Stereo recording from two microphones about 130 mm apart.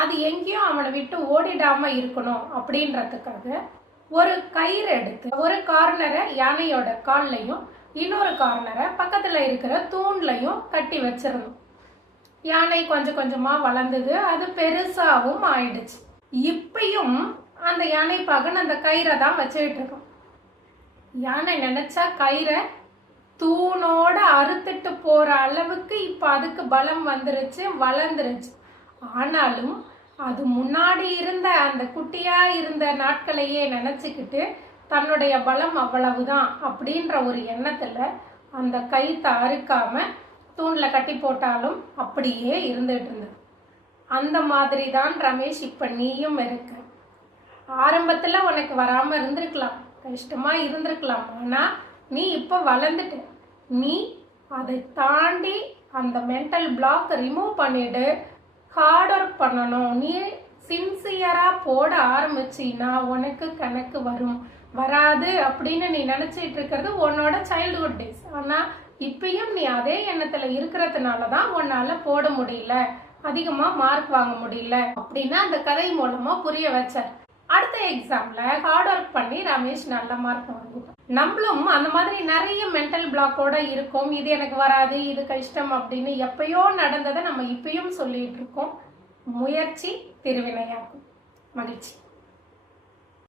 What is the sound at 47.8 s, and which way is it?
A woman's voice, 20° right (ahead or behind).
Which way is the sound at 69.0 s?
20° right (ahead or behind).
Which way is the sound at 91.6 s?
20° right (ahead or behind).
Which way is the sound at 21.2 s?
20° right (ahead or behind).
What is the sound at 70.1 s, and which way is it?
A woman's voice, 20° right (ahead or behind).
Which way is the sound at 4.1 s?
20° right (ahead or behind).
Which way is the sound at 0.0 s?
20° right (ahead or behind).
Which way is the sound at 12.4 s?
20° right (ahead or behind).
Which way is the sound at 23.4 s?
20° right (ahead or behind).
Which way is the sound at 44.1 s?
20° right (ahead or behind).